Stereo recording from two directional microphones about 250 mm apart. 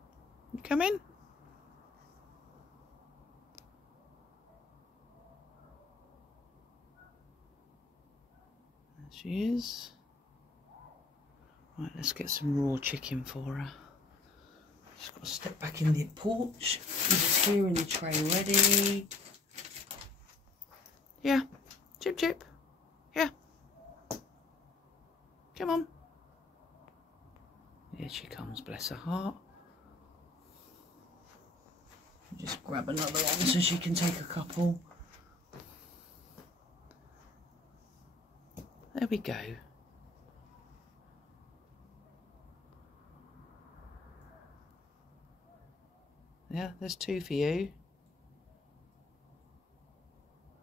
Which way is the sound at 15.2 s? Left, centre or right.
Centre.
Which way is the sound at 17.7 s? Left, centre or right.
Right.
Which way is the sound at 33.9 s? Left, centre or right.
Right.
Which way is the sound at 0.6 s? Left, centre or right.
Centre.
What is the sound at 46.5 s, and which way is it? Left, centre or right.
Speech, centre.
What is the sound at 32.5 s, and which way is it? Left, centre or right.
Speech, centre.